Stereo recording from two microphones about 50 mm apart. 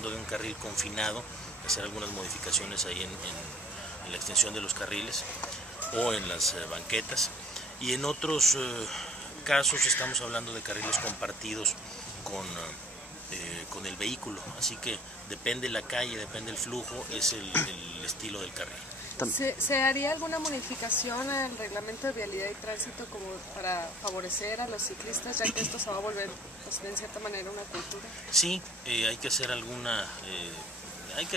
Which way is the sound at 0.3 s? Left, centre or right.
Centre.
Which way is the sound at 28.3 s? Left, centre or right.
Centre.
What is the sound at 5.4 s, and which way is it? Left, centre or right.
Chicken, left.